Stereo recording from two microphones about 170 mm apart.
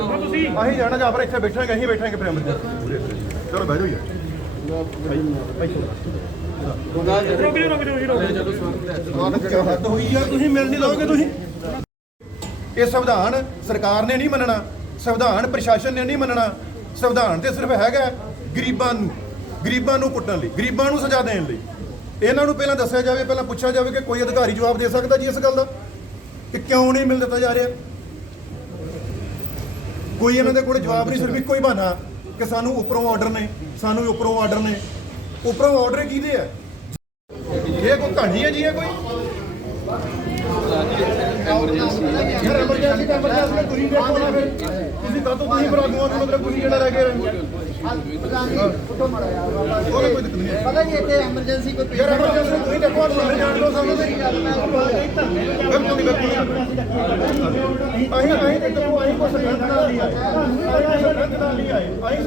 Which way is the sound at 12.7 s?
Centre (ahead or behind).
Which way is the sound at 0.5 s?
10° right (ahead or behind).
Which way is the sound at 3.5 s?
15° left (ahead or behind).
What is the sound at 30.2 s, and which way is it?
A man's voice, 20° left (ahead or behind).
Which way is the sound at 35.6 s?
15° left (ahead or behind).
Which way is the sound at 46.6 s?
5° right (ahead or behind).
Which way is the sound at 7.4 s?
55° right (ahead or behind).